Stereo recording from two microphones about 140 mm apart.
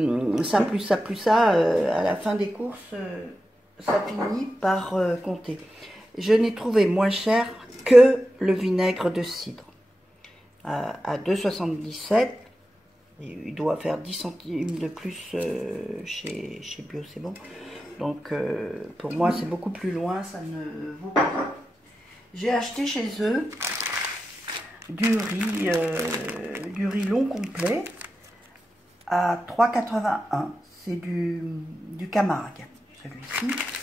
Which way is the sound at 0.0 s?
5° right (ahead or behind).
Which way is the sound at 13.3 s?
Centre (ahead or behind).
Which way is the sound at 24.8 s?
20° right (ahead or behind).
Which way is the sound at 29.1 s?
Centre (ahead or behind).